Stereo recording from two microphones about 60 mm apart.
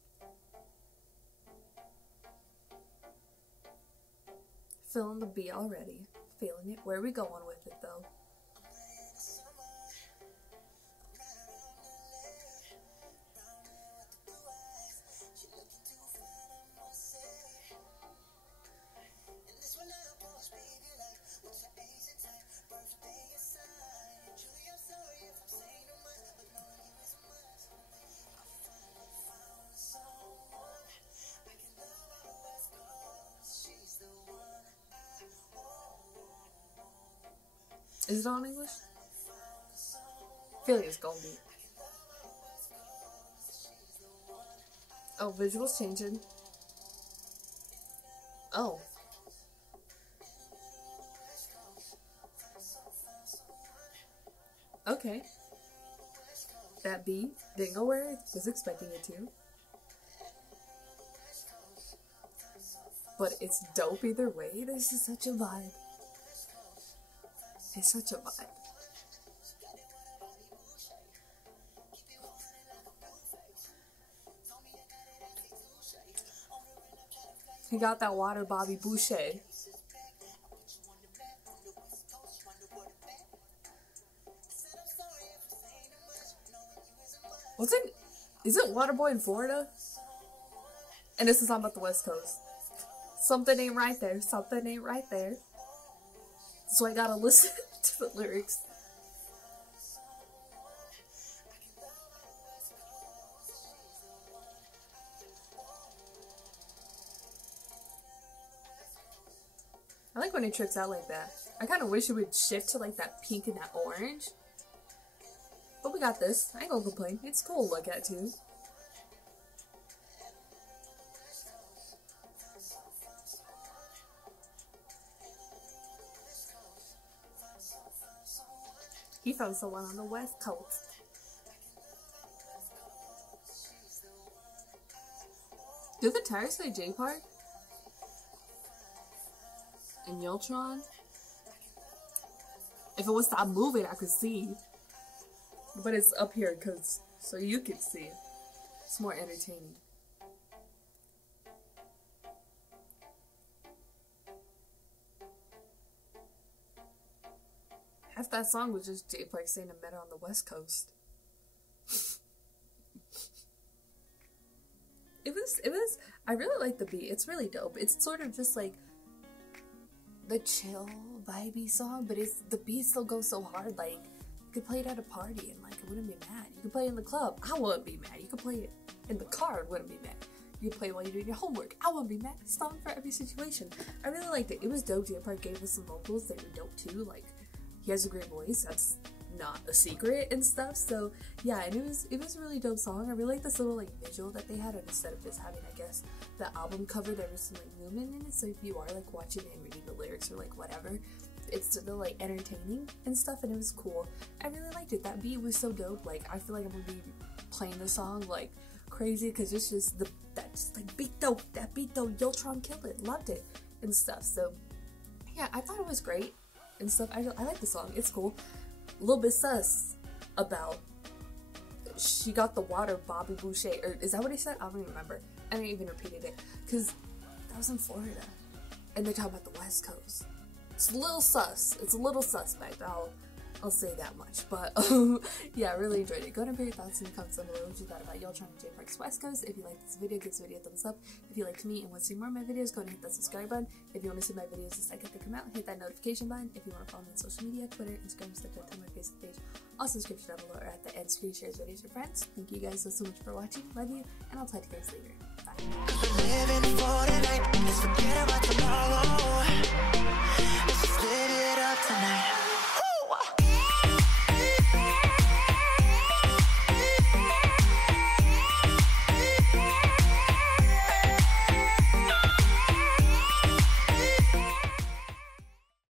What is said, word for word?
Feeling the beat already. Feeling it. Where are we going with it though? Is it all in English? I feel like it's gonna be. Oh, visuals changing. Oh. Okay. That beat didn't go where I was expecting it to. But it's dope either way. This is such a vibe. It's such a vibe. He got that water, Bobby Boucher. What's it? Is it Waterboy in Florida? And this is all about the West Coast. Something ain't right there. Something ain't right there. So I gotta listen to the lyrics. I like when it tricks out like that. I kind of wish it would shift to like that pink and that orange. But we got this. I ain't gonna complain. It's cool to look at too. He found someone on the West Coast. Do the tires say J Park? And Yeltron? If it would stop moving, I could see. But it's up here, cause so you can see. It's more entertaining. Half that song was just J Park saying I met her on the West Coast. It was, it was, I really like the beat. It's really dope. It's sort of just like the chill, vibey song, but it's, the beat still goes so hard. Like, you could play it at a party and like, it wouldn't be mad. You could play it in the club. I wouldn't be mad. You could play it in the car. It wouldn't be mad. You could play it while you're doing your homework. I wouldn't be mad. It's song for every situation. I really liked it. It was dope. J Park gave us some vocals. They were dope too. Like, he has a great voice. That's not a secret and stuff. So yeah, and it was it was a really dope song. I really like this little like visual that they had, and instead of just having, I guess, the album cover, there was some like movement in it. So if you are like watching it and reading the lyrics or like whatever, it's still like entertaining and stuff, and it was cool. I really liked it. That beat was so dope. Like, I feel like I'm gonna be playing the song like crazy because it's just the that just like beat dope. That beat dope. Yeltron killed it. Loved it and stuff. So yeah, I thought it was great and stuff. I, I like the song. It's cool. A little bit sus about she got the water, Bobby Boucher, or is that what he said? I don't even remember. I didn't even repeated it because that was in Florida and they're talking about the West Coast. It's a little sus. It's a little suspect. I'll I'll say that much. But um, yeah, I really enjoyed it. Go ahead and put your thoughts in the comments down below. What you thought about Yeltron and J Park's West Coast. If you liked this video, give this video a thumbs up. If you liked me and want to see more of my videos, go ahead and hit that subscribe button. If you want to see my videos the second they come out, hit that notification button. If you want to follow me on social media, Twitter, Instagram, Snapchat, Tumblr, Facebook page, also description down below or at the end screen shares videos with friends. Thank you guys so, so much for watching. Love you, and I'll talk to you guys later. Bye.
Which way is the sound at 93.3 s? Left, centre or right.
Centre.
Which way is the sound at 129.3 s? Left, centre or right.
Centre.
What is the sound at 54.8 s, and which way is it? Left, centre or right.
Speech, centre.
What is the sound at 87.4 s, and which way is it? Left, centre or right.
Music, centre.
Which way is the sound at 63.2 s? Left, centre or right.
Centre.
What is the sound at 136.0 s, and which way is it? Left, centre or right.
Speech, centre.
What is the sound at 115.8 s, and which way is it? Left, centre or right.
Music, centre.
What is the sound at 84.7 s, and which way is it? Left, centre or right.
Music, right.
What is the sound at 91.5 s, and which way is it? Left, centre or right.
A woman's voice, centre.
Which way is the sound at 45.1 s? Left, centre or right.
Centre.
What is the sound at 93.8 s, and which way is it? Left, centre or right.
A woman's voice, centre.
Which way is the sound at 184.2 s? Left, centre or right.
Centre.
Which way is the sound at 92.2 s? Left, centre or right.
Centre.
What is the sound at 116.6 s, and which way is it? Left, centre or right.
A woman's voice, centre.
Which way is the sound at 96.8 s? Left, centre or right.
Left.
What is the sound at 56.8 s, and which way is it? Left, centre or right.
A woman's voice, centre.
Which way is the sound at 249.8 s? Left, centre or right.
Centre.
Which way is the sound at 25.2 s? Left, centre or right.
Centre.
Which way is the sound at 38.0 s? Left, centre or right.
Centre.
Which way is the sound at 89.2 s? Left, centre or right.
Centre.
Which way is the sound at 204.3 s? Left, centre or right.
Centre.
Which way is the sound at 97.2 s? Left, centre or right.
Centre.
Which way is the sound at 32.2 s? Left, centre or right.
Centre.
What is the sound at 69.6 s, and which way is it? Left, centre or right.
Music, right.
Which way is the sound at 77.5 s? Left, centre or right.
Centre.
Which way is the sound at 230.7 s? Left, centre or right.
Centre.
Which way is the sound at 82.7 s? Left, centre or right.
Centre.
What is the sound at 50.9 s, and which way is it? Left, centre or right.
Music, right.